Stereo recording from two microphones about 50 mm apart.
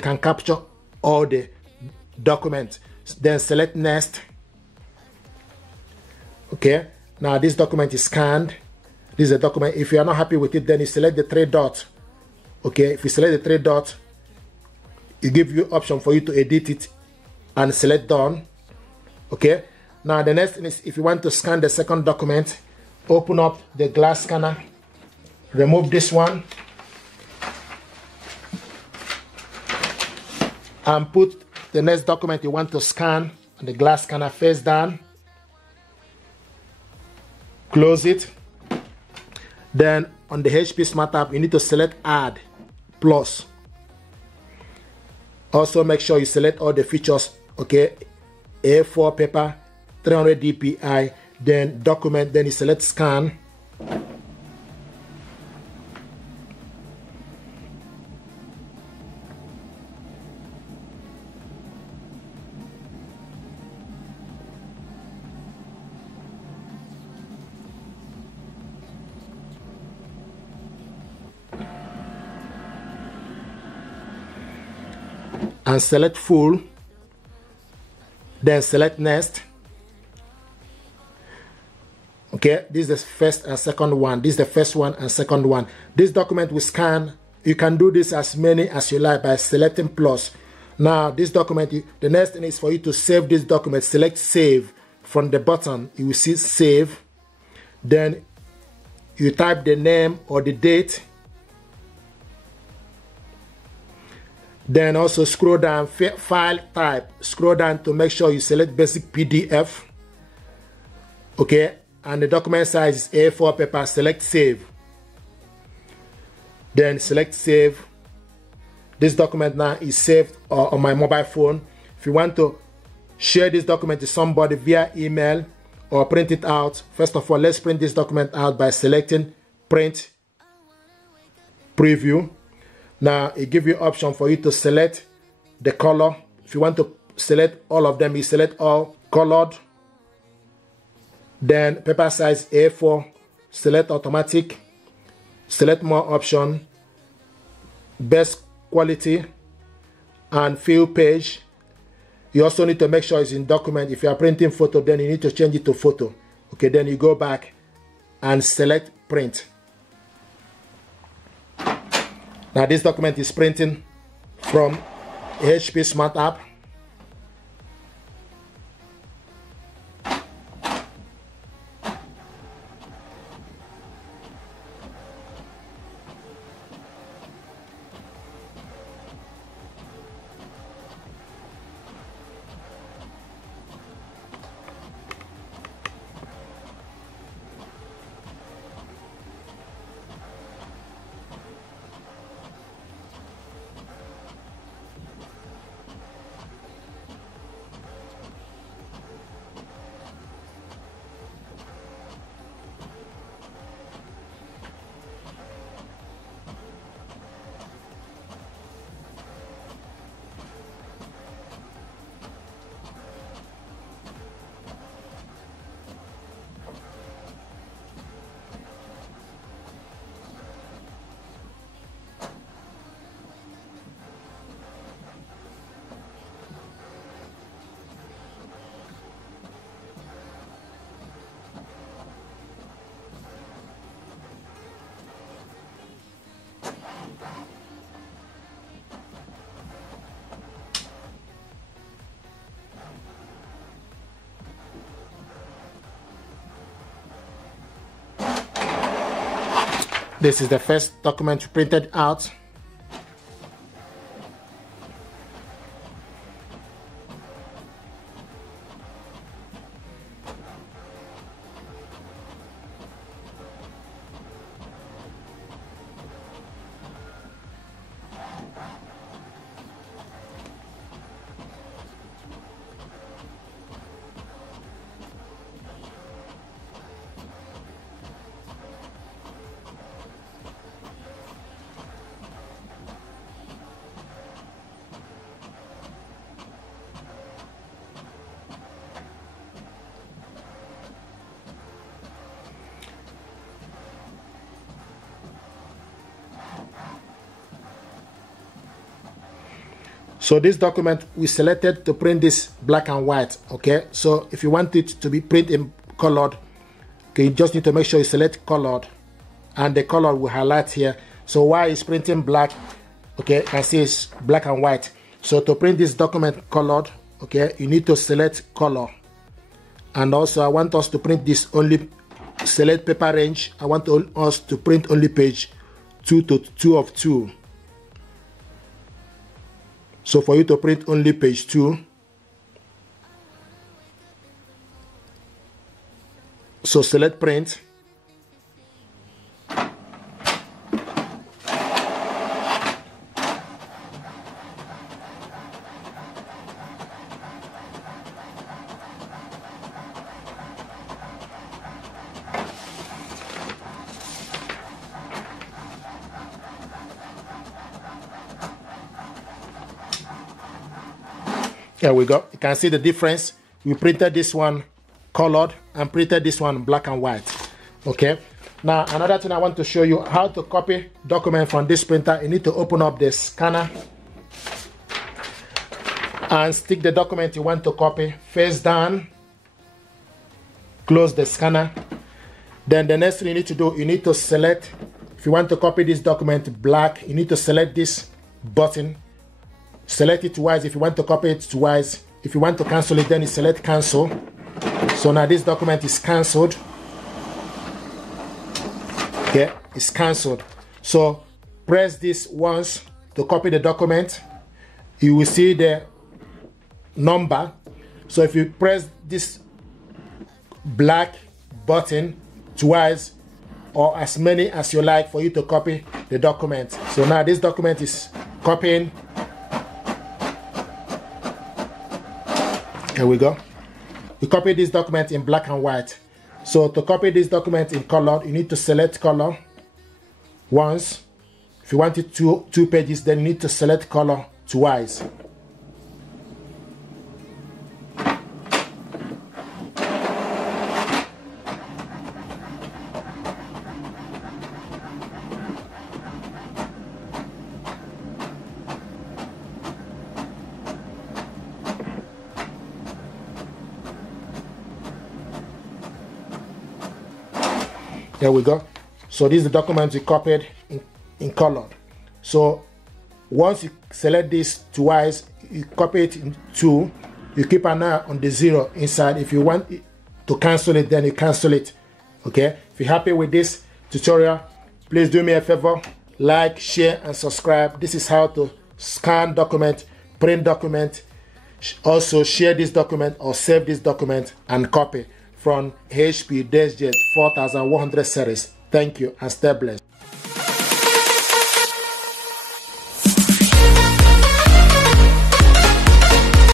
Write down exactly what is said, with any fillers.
can capture all the documents. Then select next. Okay, now this document is scanned. This is a document. If you are not happy with it, then you select the three dots. Okay, if you select the three dots, it gives you option for you to edit it and select done. Okay, now the next thing is, if you want to scan the second document, open up the glass scanner, remove this one, and put the next document you want to scan on the glass scanner face down. Close it. Then on the H P Smart App, you need to select Add Plus. Also make sure you select all the features. Okay, A four paper, three hundred D P I, then document, then you select Scan. And select full, then select next. Okay, this is the first and second one. This is the first one and second one. This document will scan. You can do this as many as you like by selecting plus. Now this document, the next thing is for you to save this document. Select save from the button. You will see save. Then you type the name or the date. Then also scroll down, file type, scroll down to make sure you select basic P D F. Okay, and the document size is A four paper, select save. Then select save. This document now is saved uh, on my mobile phone. If you want to share this document to somebody via email or print it out, first of all, let's print this document out by selecting print preview. Now it gives you option for you to select the color. If you want to select all of them, you select all colored. Then paper size A four, select automatic, select more option, best quality, and fill page. You also need to make sure it's in document. If you are printing photo, then you need to change it to photo. Okay, then you go back and select print. Now this document is printing from H P Smart App. This is the first document printed out. So this document, we selected to print this black and white, okay? So if you want it to be print in colored, okay, you just need to make sure you select colored, and the color will highlight here. So while it's printing black, okay, you can see it's black and white. So to print this document colored, okay, you need to select color. And also I want us to print this only, select paper range. I want to, us to print only page two to two of two. So for you to print only page two, so select print. There we go. You can see the difference. We printed this one colored and printed this one black and white. Okay. Now another thing I want to show you how to copy document from this printer. You need to open up the scanner and stick the document you want to copy face down. Close the scanner. Then the next thing you need to do, you need to select, if you want to copy this document black, you need to select this button. Select it twice if you want to copy it twice. If you want to cancel it, then you select cancel. So now this document is cancelled. Okay, it's cancelled. So press this once to copy the document. You will see the number. So if you press this black button twice or as many as you like for you to copy the document. So now this document is copying. Here we go. We copy this document in black and white. So to copy this document in color, you need to select color once. If you want it two, two pages, then you need to select color twice. There we go. So this is the document we copied in, in color. So once you select this twice, you copy it in two, you keep an eye on the zero inside. If you want to cancel it, then you cancel it. Okay. If you're happy with this tutorial, please do me a favor, like, share, and subscribe. This is how to scan document, print document, also share this document or save this document and copy from H P DeskJet four thousand one hundred series. Thank you and stay blessed.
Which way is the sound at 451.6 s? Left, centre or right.
Centre.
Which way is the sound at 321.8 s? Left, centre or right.
Centre.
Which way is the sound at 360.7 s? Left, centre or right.
Centre.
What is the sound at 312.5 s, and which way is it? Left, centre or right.
Speech, centre.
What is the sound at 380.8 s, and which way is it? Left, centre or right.
Speech, centre.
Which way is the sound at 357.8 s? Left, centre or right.
Centre.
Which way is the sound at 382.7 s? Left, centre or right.
Centre.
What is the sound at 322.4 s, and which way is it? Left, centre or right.
Speech, centre.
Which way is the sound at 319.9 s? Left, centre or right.
Centre.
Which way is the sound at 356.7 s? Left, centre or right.
Centre.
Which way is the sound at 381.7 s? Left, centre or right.
Centre.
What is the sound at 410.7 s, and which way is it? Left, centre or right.
Speech, centre.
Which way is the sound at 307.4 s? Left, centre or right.
Centre.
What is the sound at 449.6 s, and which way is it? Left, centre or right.
Printer, centre.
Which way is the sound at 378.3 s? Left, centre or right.
Centre.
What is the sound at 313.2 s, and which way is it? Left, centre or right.
Speech, centre.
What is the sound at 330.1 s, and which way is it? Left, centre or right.
Speech, centre.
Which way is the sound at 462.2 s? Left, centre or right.
Centre.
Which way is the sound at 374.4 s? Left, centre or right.
Centre.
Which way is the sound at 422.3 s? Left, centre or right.
Centre.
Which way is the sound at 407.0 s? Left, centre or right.
Centre.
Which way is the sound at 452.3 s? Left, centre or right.
Centre.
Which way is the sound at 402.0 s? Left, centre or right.
Centre.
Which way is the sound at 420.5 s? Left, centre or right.
Centre.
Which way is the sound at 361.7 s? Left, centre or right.
Centre.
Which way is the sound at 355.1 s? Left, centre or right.
Centre.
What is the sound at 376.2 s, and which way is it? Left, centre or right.
Speech, left.